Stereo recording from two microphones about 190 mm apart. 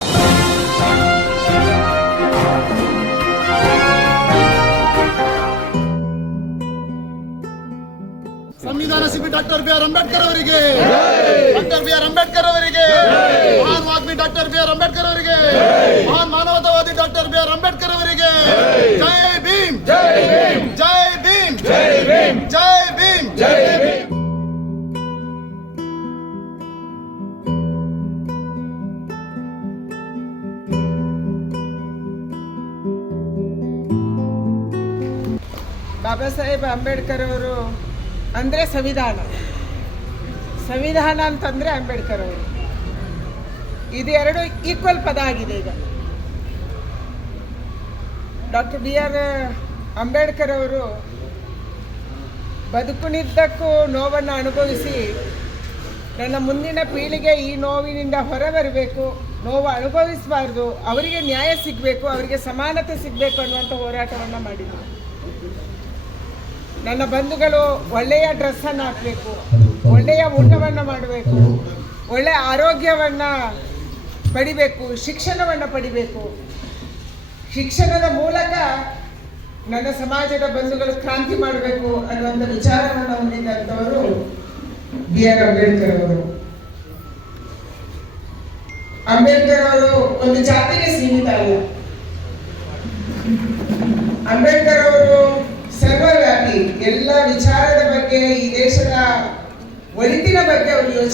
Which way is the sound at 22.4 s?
15° right (ahead or behind).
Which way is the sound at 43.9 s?
Centre (ahead or behind).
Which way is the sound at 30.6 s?
45° left (ahead or behind).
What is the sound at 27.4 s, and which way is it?
Music, 45° left (ahead or behind).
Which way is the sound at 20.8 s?
15° right (ahead or behind).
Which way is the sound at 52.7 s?
Centre (ahead or behind).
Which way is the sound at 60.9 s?
Centre (ahead or behind).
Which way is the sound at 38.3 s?
Centre (ahead or behind).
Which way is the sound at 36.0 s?
Centre (ahead or behind).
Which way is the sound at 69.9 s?
Centre (ahead or behind).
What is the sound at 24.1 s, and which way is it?
Music, 50° left (ahead or behind).